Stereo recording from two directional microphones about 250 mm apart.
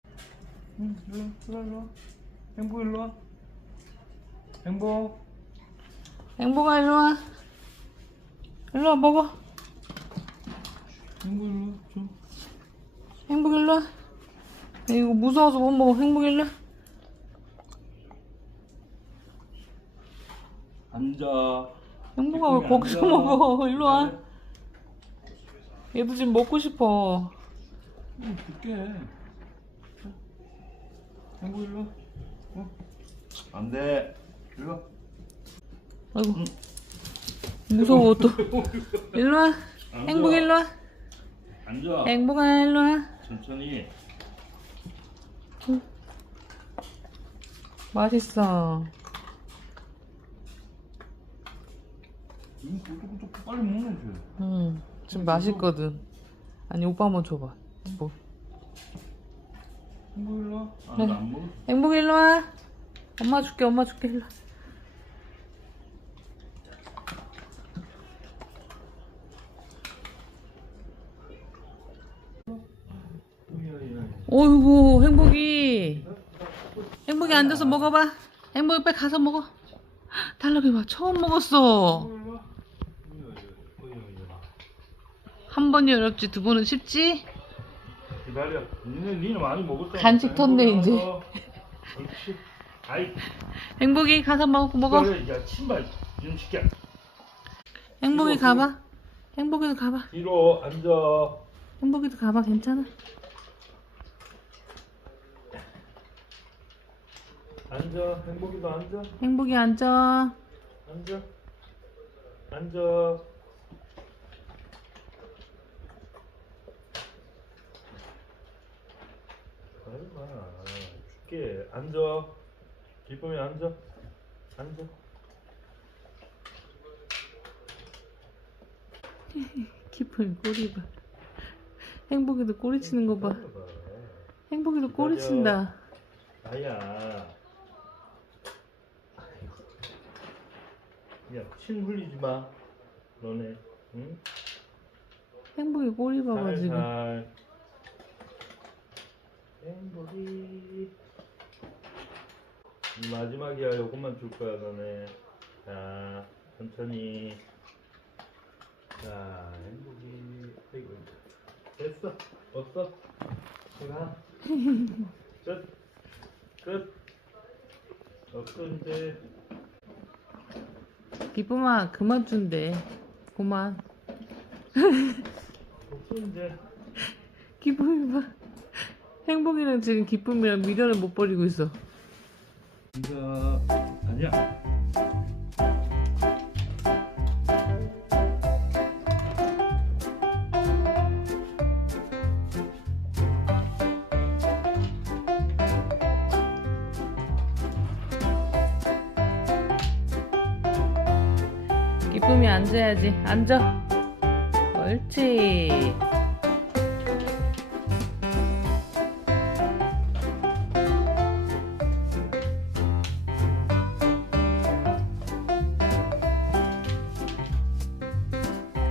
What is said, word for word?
응, 일로, 일로, 일로. 행복 일로 와. 행복. 행복아 일로 와. 일로 와 먹어. 행복 일로 와. 줘. 행복 일로 와. 이거 무서워서 못 먹어. 행복 일로 와. 앉아. 행복아 왜 거기서 앉아. 먹어. 일로 와. 얘도 지금 먹고 싶어. 응, 줄게. 행복 일로 와. 어? 안 돼. 일로 와. 아이고. 응. 무서워 또. 일로 와. 행복 일로 와. 앉아. 행복아 일로 와. 천천히. 응. 맛있어. 이거 빨리 먹네 쟤. 응. 지금 맛있거든. 아니 오빠 한번 줘봐. 뭐. 행복 일로 와. 아, 네. 안 먹어. 행복 일로 와. 엄마 줄게. 엄마 줄게. 일로 와. 어이구 행복이. 행복이 앉아서 먹어봐. 행복이 빨리 가서 먹어. 달라고 봐. 처음 먹었어. 한 번이 어렵지 두 번은 쉽지? 기다려. 니네 니는 많이 먹었어. 간식 텄네 이제. 그렇지. 아이. 행복이 가서 먹고 먹어. 그래, 야 신발 좀 시켜. 행복이 뒤로, 가봐. 뒤로. 행복이도 가봐. 뒤로 앉아. 행복이도 가봐. 괜찮아. 앉아. 행복이도 앉아. 행복이 앉아. 앉아. 앉아. 아이고, 줄게. 앉아. 기쁨이 앉아. 앉아. 기쁨이 꼬리 봐. 행복이도 꼬리 치는 거 봐. 행복이도 꼬리 친다. 아야. 야, 침 흘리지 마. 너네. 응? 행복이 꼬리 봐봐 살, 지금. 살. 행복이. 마지막이야. 요것만 줄 거야 너네. 자, 천천히. 자, 행복이. 아이고. 됐어. 없어. 가. 끝. 끝. 없어 이제. 기쁨아 그만 준대. 그만. 없어 이제. 기쁨이 봐. 행복이랑 지금 기쁨이랑 미련을 못 버리고 있어. 이거 아니야. 기쁨이 앉아야지. 앉아. 옳지.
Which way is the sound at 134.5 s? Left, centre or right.
Centre.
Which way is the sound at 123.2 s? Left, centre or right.
Centre.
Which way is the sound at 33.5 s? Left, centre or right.
Centre.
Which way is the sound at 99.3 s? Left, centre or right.
Centre.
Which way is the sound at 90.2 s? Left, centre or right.
Centre.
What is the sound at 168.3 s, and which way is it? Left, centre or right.
Speech, centre.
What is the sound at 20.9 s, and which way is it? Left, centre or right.
Speech, right.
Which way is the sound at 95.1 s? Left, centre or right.
Centre.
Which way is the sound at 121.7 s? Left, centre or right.
Centre.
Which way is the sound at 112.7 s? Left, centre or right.
Centre.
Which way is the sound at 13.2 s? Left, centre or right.
Centre.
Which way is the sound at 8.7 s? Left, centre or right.
Centre.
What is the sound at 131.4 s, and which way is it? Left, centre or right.
Speech, centre.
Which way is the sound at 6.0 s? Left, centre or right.
Centre.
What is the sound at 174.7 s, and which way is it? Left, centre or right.
Speech, centre.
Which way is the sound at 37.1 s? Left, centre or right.
Centre.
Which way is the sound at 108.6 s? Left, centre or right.
Centre.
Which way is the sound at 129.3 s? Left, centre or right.
Centre.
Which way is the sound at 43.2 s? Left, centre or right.
Right.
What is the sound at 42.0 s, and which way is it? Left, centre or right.
Speech, centre.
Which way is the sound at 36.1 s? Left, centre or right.
Centre.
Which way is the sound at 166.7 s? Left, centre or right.
Centre.